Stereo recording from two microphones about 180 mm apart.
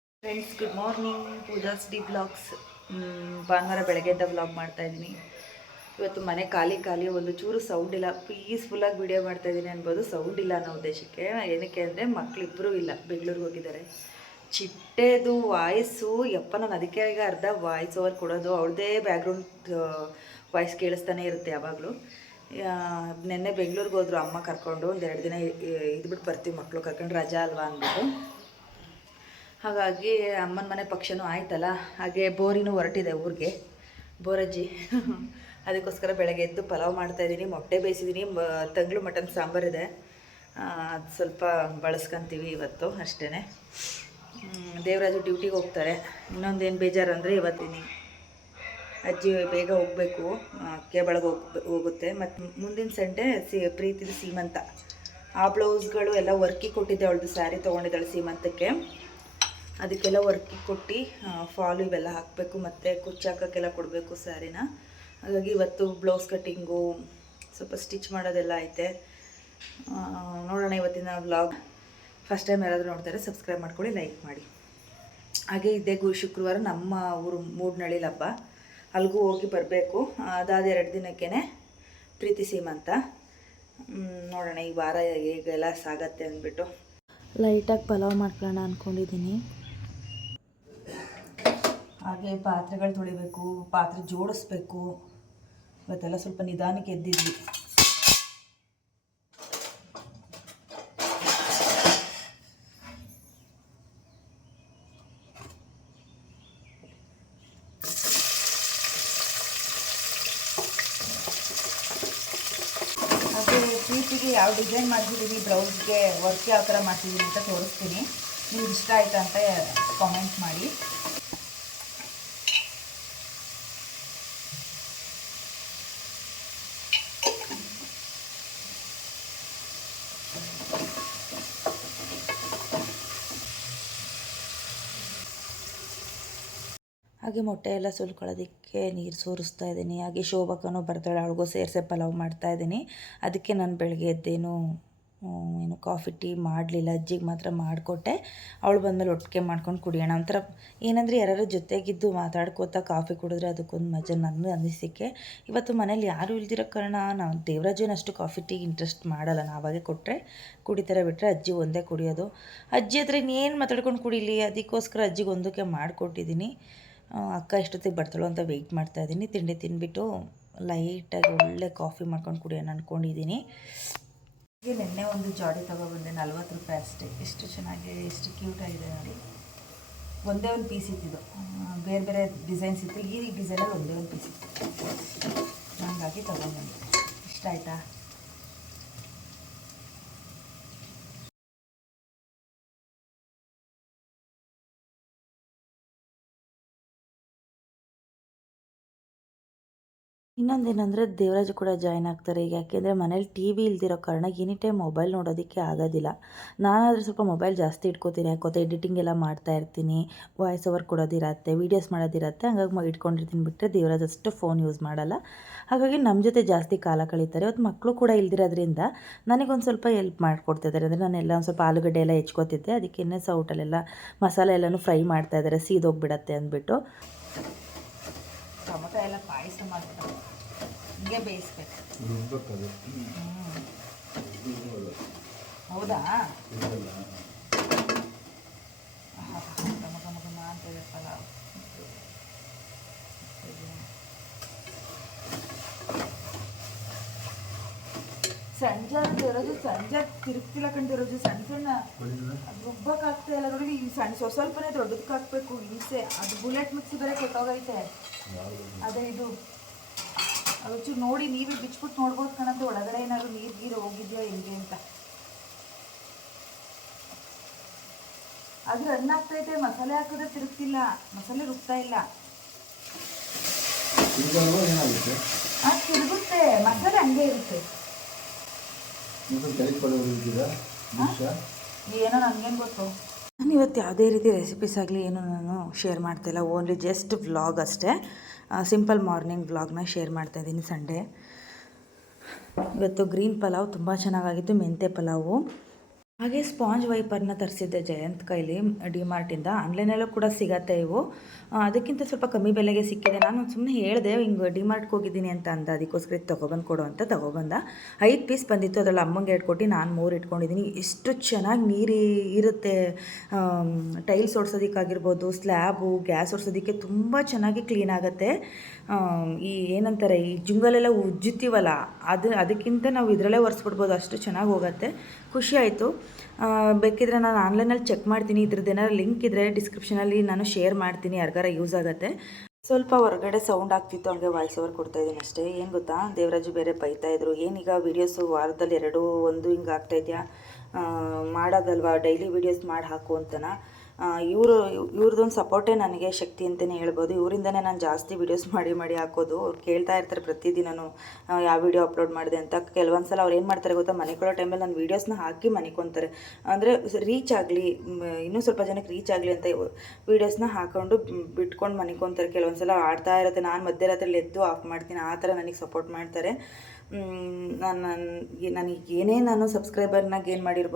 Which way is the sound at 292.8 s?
10° left (ahead or behind).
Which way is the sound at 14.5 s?
Centre (ahead or behind).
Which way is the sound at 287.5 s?
10° right (ahead or behind).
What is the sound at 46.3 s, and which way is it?
Speech, 5° right (ahead or behind).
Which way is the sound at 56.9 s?
Centre (ahead or behind).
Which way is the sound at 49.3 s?
Centre (ahead or behind).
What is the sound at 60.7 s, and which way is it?
Speech, 10° left (ahead or behind).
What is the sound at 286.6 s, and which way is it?
Speech, 10° right (ahead or behind).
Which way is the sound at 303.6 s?
Centre (ahead or behind).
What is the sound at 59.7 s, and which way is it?
Speech, 5° right (ahead or behind).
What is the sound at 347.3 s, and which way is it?
Speech, 5° left (ahead or behind).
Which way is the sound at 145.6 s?
10° left (ahead or behind).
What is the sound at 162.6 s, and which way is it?
Speech, 5° left (ahead or behind).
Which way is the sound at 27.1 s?
5° left (ahead or behind).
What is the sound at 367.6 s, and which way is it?
Speech, 5° left (ahead or behind).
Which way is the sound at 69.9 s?
15° left (ahead or behind).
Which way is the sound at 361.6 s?
5° left (ahead or behind).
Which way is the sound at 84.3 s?
Centre (ahead or behind).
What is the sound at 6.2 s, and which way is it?
Speech, centre (ahead or behind).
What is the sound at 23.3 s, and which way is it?
Speech, 5° left (ahead or behind).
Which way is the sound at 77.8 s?
Centre (ahead or behind).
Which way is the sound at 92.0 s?
Centre (ahead or behind).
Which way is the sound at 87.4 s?
25° left (ahead or behind).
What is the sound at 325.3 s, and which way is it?
A woman's voice, 10° left (ahead or behind).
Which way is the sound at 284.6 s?
10° right (ahead or behind).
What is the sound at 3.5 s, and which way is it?
Speech, centre (ahead or behind).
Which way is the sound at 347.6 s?
5° left (ahead or behind).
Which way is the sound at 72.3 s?
Centre (ahead or behind).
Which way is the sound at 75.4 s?
5° right (ahead or behind).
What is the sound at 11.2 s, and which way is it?
Speech, 5° left (ahead or behind).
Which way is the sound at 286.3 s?
5° left (ahead or behind).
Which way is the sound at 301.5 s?
5° left (ahead or behind).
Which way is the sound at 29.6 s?
5° left (ahead or behind).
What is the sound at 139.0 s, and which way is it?
Speech, 10° left (ahead or behind).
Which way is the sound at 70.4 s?
5° left (ahead or behind).